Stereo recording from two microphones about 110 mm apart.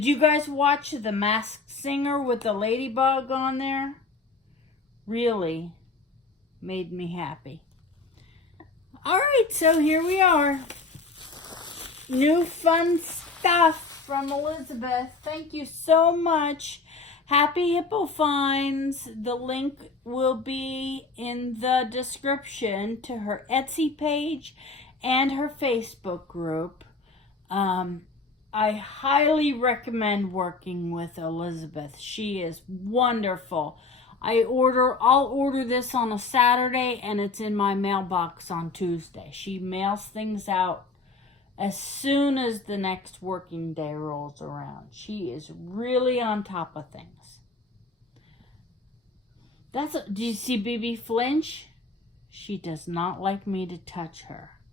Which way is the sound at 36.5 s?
90° left.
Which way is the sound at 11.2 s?
40° left (ahead or behind).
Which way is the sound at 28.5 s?
75° left (ahead or behind).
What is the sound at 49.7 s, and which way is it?
Speech, 55° left (ahead or behind).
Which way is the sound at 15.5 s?
85° left.